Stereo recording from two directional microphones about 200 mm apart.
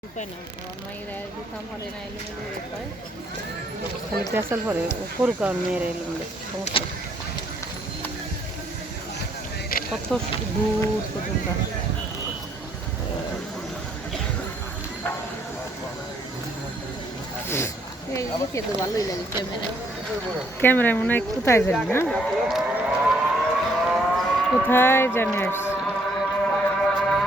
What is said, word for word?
খালি পেঁচাল পরে করুক আর মেয়ের এলুম সমস্যা কত দূর পর্যন্ত ক্যামেরায় মনে হয় কোথায় জানি না কোথায় জানি আসছি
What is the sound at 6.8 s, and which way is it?
Speech, 25° left (ahead or behind).